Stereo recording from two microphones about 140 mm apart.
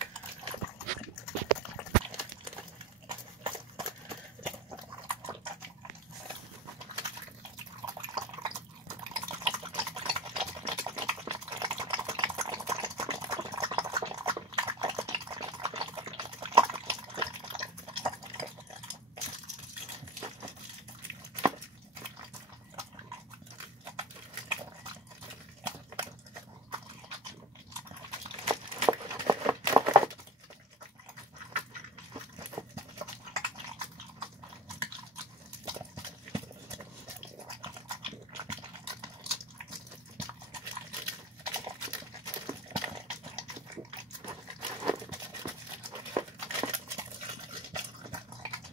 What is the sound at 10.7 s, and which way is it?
Clip-clop, 30° right (ahead or behind).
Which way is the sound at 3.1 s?
35° right (ahead or behind).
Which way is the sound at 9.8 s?
40° right (ahead or behind).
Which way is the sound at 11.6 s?
30° right (ahead or behind).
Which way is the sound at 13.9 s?
40° right (ahead or behind).